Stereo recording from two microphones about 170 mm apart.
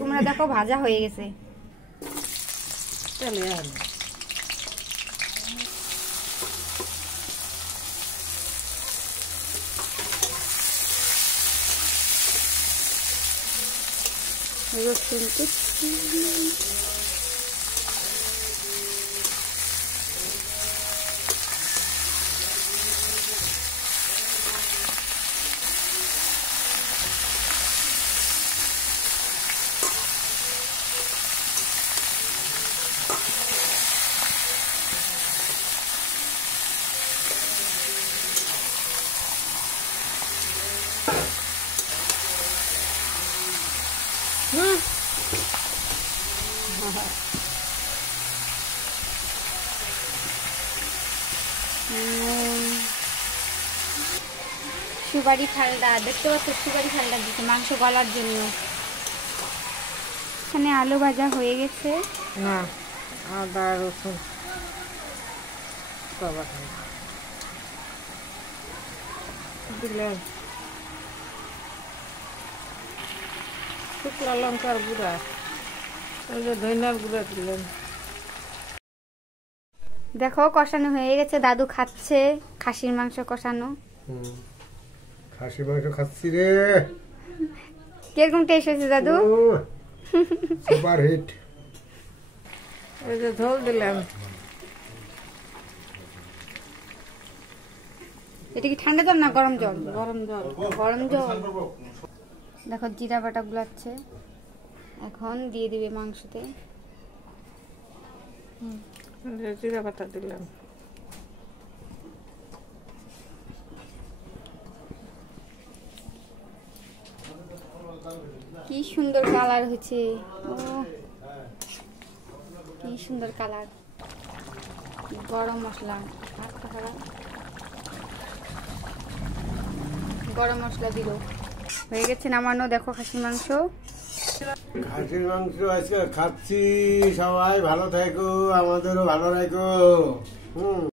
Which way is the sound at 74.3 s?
15° left (ahead or behind).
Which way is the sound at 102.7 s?
15° right (ahead or behind).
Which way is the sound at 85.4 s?
20° left (ahead or behind).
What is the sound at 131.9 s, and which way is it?
Speech, 10° right (ahead or behind).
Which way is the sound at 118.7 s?
30° right (ahead or behind).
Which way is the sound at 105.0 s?
25° right (ahead or behind).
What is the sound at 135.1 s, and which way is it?
Speech, 25° left (ahead or behind).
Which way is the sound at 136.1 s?
45° left (ahead or behind).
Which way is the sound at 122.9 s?
35° right (ahead or behind).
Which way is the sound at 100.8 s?
20° right (ahead or behind).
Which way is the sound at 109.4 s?
Centre (ahead or behind).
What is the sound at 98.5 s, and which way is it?
A woman's voice, 30° right (ahead or behind).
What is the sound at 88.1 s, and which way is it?
A woman's voice, 5° left (ahead or behind).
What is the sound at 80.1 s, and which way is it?
A woman's voice, 10° right (ahead or behind).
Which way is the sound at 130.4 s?
30° right (ahead or behind).